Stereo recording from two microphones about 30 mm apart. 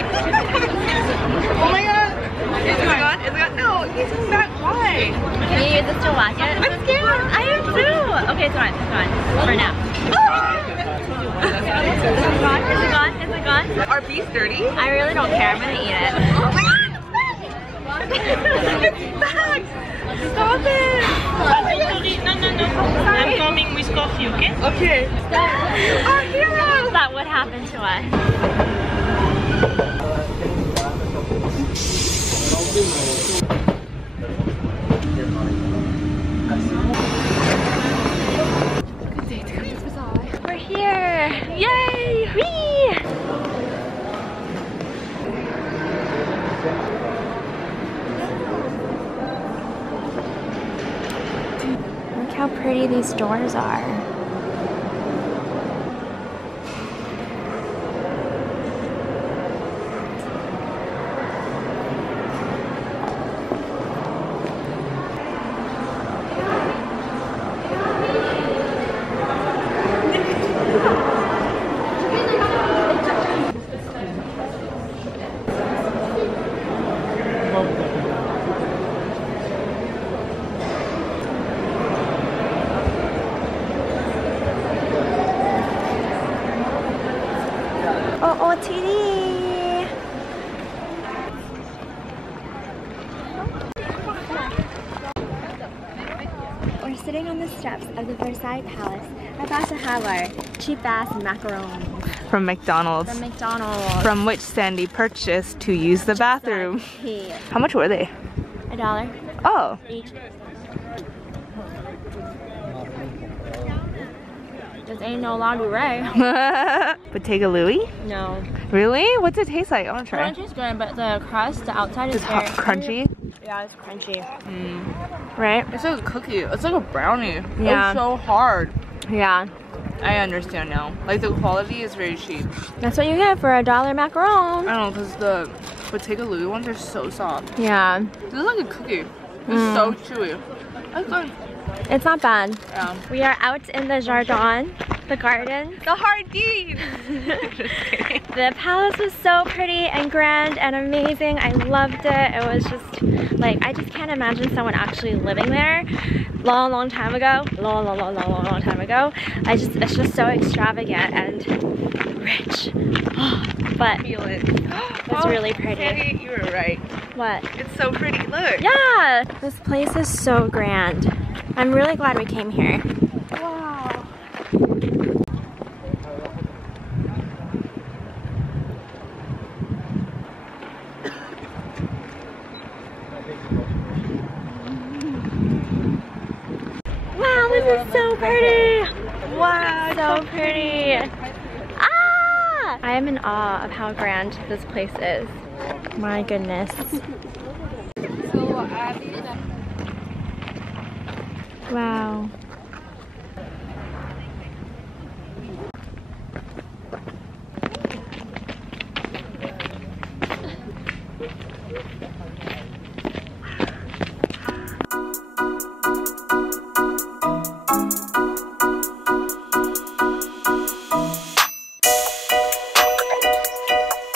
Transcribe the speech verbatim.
Oh my god! Is it gone? Is it gone? No, he's not. Why? Can you use this to wash it? I'm scared. I am too. Okay, it's gone. It's gone. For now. Is it gone? Is it gone? Is it gone? Are beef dirty? I really don't care. I'm gonna eat it. Oh my god! It's back! Stop it! No, no, no. I'm coming with coffee, okay? Okay. Our heroes! That would happen to us. We're here! Yay! Whee! Look how pretty these doors are. Oh, T D! We're sitting on the steps of the Versailles Palace. We're about to have our cheap-ass macaroni. From McDonald's. From McDonald's. From which Sandy purchased to use the Just bathroom. Like How much were they? A dollar. Oh. Each. This ain't no lingerie. Bottega Louis? No. Really? What's it taste like? I want to try. The crunch is good, but the crust, the outside is very crunchy. Yeah, it's crunchy. Mm. Right? It's like a cookie. It's like a brownie. Yeah. It's so hard. Yeah. I understand now. Like the quality is very cheap. That's what you get for a dollar macaron. I don't know, because the Bottega Louis ones are so soft. Yeah. This is like a cookie. It's mm. so chewy. That's good. It's not bad. Yeah. We are out in the Jardin, the garden. The Jardin! Just kidding. The palace was so pretty and grand and amazing. I loved it. It was just, like, I just can't imagine someone actually living there long, long time ago. Long, long, long, long, long, long time ago. I just, it's just so extravagant and rich. But feel it. It's oh, really pretty. Sandy, you were right. What? It's so pretty. Look. Yeah. This place is so grand. I'm really glad we came here. Wow. Wow, this is so pretty. Wow, so pretty. Ah! I am in awe of how grand this place is. My goodness. Wow.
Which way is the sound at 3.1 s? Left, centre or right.
Right.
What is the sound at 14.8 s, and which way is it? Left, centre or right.
Speech, centre.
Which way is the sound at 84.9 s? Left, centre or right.
Centre.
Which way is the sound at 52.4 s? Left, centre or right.
Centre.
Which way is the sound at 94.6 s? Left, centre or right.
Right.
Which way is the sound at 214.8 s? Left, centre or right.
Centre.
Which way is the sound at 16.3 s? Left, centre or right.
Right.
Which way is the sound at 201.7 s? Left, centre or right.
Centre.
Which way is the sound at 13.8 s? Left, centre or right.
Right.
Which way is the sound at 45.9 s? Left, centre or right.
Centre.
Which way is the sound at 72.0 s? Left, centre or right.
Centre.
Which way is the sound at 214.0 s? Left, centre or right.
Right.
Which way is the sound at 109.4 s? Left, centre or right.
Left.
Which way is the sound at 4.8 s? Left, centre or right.
Centre.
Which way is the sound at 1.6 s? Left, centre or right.
Centre.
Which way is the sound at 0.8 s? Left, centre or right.
Centre.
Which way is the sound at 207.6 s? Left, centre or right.
Right.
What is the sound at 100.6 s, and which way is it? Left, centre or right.
Speech, centre.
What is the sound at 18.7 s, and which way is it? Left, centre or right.
Speech, centre.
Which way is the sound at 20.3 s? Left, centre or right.
Centre.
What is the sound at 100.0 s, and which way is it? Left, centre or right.
Speech, left.